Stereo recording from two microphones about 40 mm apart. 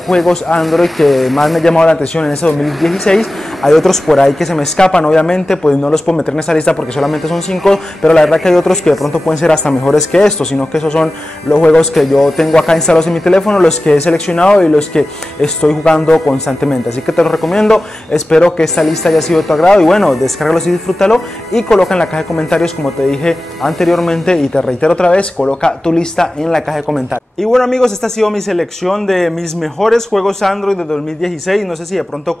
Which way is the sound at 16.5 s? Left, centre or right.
Centre.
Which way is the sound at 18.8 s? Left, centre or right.
Centre.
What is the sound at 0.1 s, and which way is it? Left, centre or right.
Speech, centre.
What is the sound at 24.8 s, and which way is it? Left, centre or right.
A man's voice, left.